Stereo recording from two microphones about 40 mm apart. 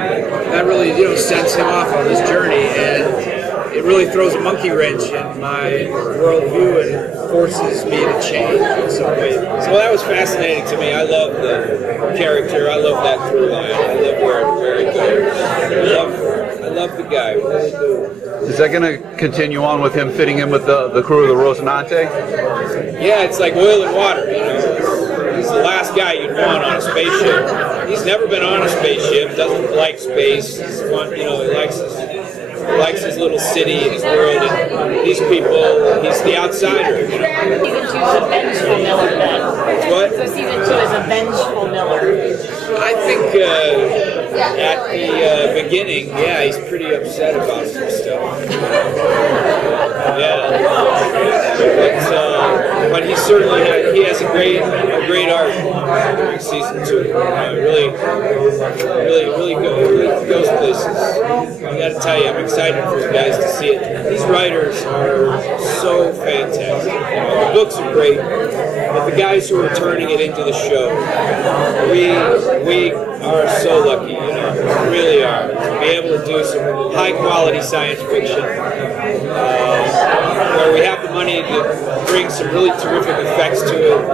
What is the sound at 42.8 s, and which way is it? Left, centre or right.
Speech, centre.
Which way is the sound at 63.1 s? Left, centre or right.
Centre.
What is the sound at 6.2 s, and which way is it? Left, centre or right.
Speech, centre.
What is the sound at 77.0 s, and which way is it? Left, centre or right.
Speech, centre.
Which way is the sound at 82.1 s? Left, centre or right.
Centre.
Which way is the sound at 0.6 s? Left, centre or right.
Centre.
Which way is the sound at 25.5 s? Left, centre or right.
Centre.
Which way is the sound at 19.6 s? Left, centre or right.
Centre.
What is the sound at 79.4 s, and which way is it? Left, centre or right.
Chatter, centre.